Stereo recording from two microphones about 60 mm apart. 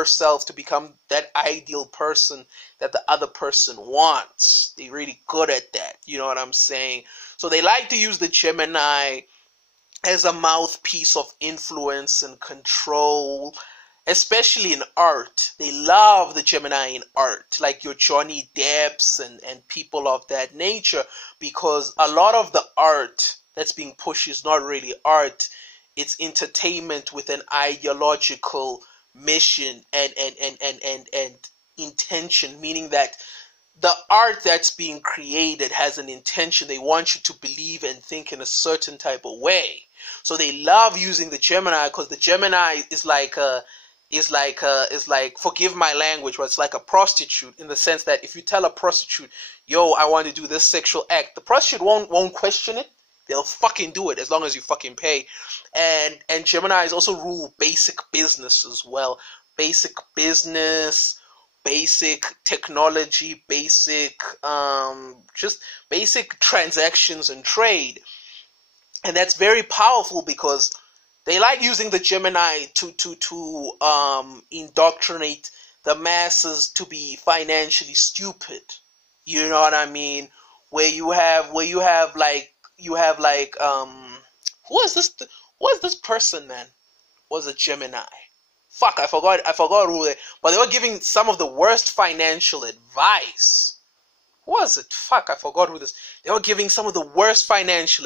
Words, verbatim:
yourself to become that ideal person that the other person wants. They're really good at that. You know what I'm saying? So they like to use the Gemini as a mouthpiece of influence and control, especially in art. They love the Gemini in art, like your Johnny Depps and, and people of that nature, because a lot of the art that's being pushed is not really art. It's entertainment with an ideological mission and, and, and, and, and, and intention, meaning that the art that's being created has an intention. They want you to believe and think in a certain type of way. So they love using the Gemini because the Gemini is like a, is like a, is like, forgive my language, but it's like a prostitute, in the sense that if you tell a prostitute, yo, I want to do this sexual act, the prostitute won't won't question it. They'll fucking do it as long as you fucking pay. And and Geminis also rule basic business as well. Basic business, basic technology, basic um just basic transactions and trade. And that's very powerful because they like using the Gemini to to to um indoctrinate the masses to be financially stupid. You know what I mean? Where you have where you have like You have like um, who is this? Who is this person? Man, was a Gemini. Fuck, I forgot. I forgot who they. But they were giving some of the worst financial advice. Who was it? Fuck, I forgot who this. They were giving some of the worst financial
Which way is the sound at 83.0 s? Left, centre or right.
Right.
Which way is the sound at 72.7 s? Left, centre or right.
Right.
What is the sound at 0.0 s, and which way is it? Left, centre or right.
Speech, right.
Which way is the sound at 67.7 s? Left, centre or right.
Right.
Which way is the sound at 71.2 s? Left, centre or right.
Right.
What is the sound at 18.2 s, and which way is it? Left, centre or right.
Speech, right.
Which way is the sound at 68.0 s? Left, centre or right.
Right.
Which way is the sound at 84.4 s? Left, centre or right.
Right.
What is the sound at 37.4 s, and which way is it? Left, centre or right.
Speech, right.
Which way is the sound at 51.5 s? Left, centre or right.
Right.